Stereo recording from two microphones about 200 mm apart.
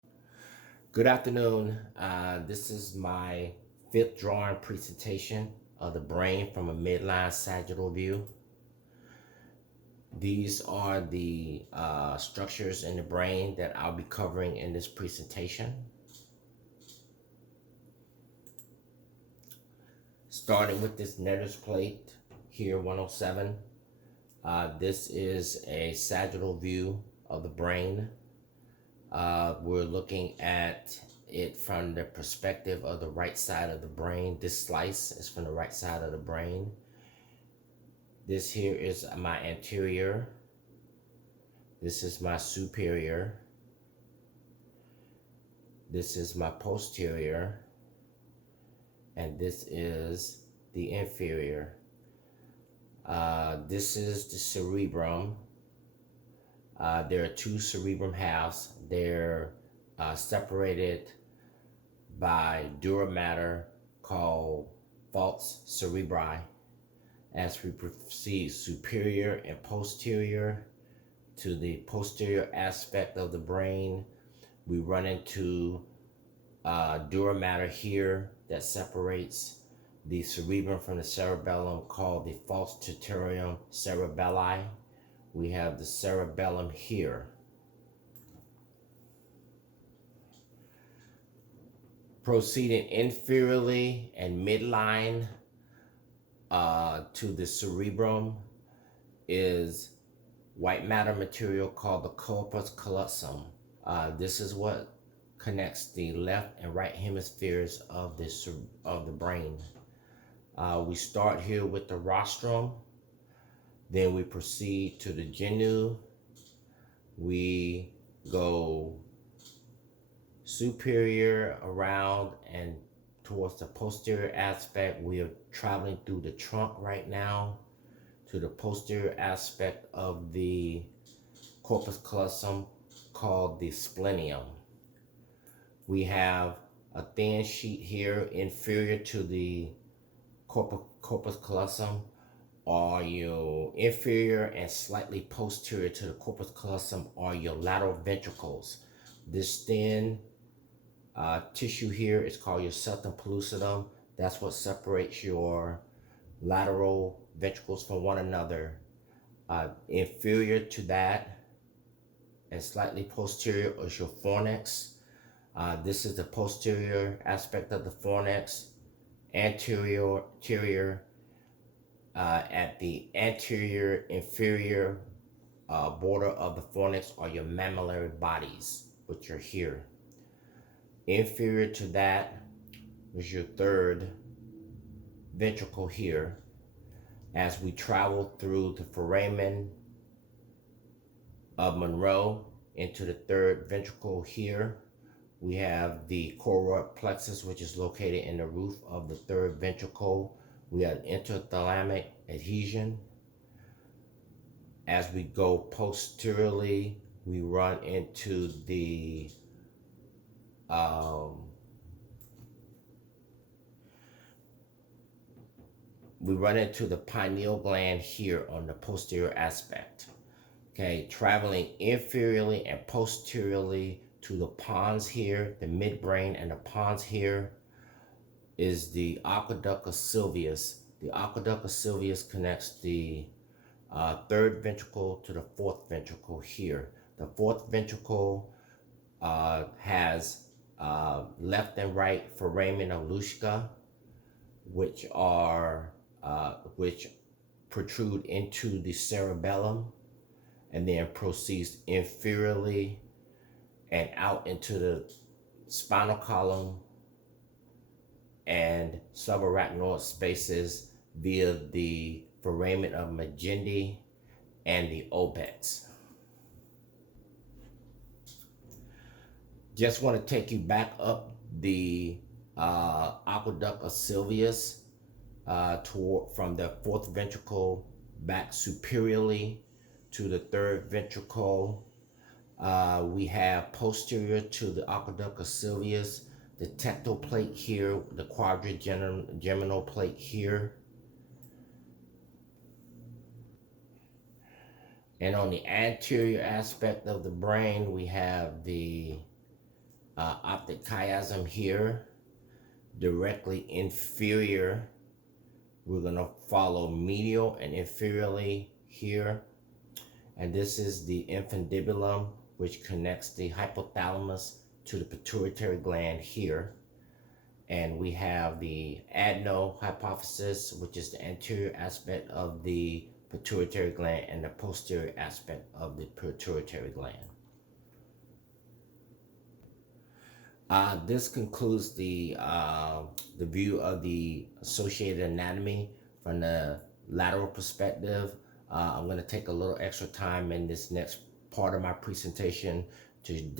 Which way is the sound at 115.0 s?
50° right (ahead or behind).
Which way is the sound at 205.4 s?
50° right (ahead or behind).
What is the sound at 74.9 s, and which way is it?
Speech, 55° right (ahead or behind).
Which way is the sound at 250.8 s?
50° right (ahead or behind).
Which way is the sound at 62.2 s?
50° right (ahead or behind).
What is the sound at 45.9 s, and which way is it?
Speech, 50° right (ahead or behind).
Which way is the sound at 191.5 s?
50° right (ahead or behind).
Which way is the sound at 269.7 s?
50° right (ahead or behind).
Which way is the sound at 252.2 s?
55° right (ahead or behind).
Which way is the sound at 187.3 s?
50° right (ahead or behind).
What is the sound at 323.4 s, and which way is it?
Speech, 50° right (ahead or behind).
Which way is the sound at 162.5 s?
50° right (ahead or behind).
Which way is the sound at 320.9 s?
50° right (ahead or behind).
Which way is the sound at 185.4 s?
50° right (ahead or behind).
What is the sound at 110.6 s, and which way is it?
Speech, 55° right (ahead or behind).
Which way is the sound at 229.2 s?
50° right (ahead or behind).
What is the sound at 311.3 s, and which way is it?
Speech, 50° right (ahead or behind).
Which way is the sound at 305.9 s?
50° right (ahead or behind).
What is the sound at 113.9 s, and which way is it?
Speech, 50° right (ahead or behind).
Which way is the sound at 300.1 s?
50° right (ahead or behind).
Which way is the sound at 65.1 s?
50° right (ahead or behind).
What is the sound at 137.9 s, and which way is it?
Speech, 50° right (ahead or behind).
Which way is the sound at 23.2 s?
50° right (ahead or behind).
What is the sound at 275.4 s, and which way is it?
Speech, 50° right (ahead or behind).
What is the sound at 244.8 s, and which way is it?
Speech, 50° right (ahead or behind).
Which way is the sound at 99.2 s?
50° right (ahead or behind).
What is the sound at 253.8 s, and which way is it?
Speech, 50° right (ahead or behind).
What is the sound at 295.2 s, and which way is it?
Speech, 50° right (ahead or behind).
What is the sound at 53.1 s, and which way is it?
Speech, 50° right (ahead or behind).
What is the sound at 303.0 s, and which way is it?
Speech, 50° right (ahead or behind).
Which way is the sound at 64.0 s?
50° right (ahead or behind).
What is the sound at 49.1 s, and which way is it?
Speech, 50° right (ahead or behind).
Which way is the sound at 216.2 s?
50° right (ahead or behind).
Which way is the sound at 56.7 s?
50° right (ahead or behind).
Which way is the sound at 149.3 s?
50° right (ahead or behind).